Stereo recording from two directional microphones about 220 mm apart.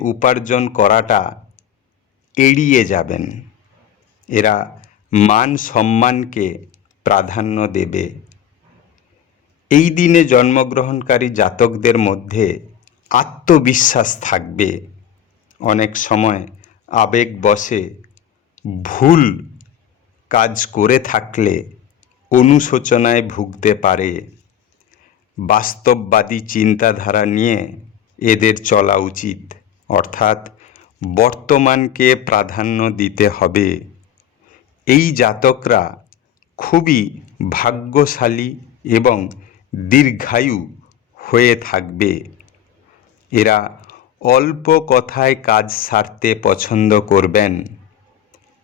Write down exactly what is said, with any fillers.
উপার্জন করাটা এড়িয়ে যাবেন। এরা মান সম্মানকে প্রাধান্য দেবে। এই দিনে জন্মগ্রহণকারী জাতকদের মধ্যে আত্মবিশ্বাস থাকবে। অনেক সময় আবেগবশে ভুল কাজ করে থাকলে অনুশোচনায় ভুগতে পারে। বাস্তববাদী চিন্তাধারা নিয়ে এদের চলা উচিত, অর্থাৎ বর্তমানকে প্রাধান্য দিতে হবে। এই জাতকরা খুবই ভাগ্যশালী এবং দীর্ঘায়ু হয়ে থাকবে। এরা অল্প কথায় কাজ সারতে পছন্দ করবেন।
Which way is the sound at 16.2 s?
35° left (ahead or behind).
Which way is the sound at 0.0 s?
35° left (ahead or behind).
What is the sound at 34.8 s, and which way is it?
A man's voice, 40° left (ahead or behind).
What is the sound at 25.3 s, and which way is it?
A man's voice, 40° left (ahead or behind).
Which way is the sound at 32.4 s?
40° left (ahead or behind).